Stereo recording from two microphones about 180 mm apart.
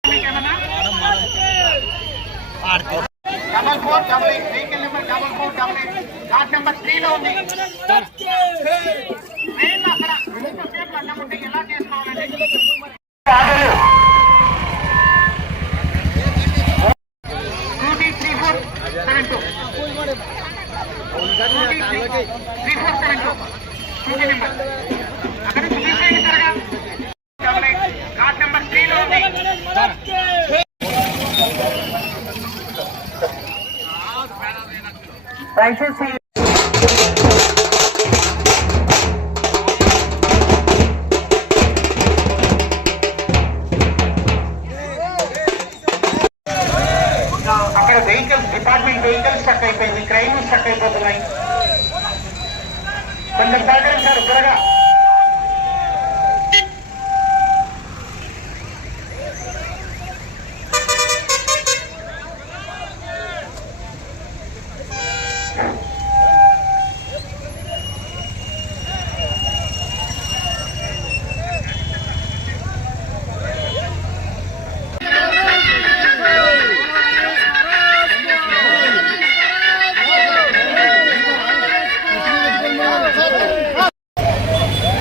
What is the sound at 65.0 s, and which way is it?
Toot, 30° right (ahead or behind).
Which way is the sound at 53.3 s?
50° right (ahead or behind).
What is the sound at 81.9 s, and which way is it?
Music, 65° right (ahead or behind).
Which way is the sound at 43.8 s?
30° right (ahead or behind).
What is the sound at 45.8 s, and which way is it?
Music, 20° right (ahead or behind).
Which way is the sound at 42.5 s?
45° right (ahead or behind).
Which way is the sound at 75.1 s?
75° right (ahead or behind).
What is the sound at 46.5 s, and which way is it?
Vehicle, centre (ahead or behind).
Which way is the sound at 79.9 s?
60° right (ahead or behind).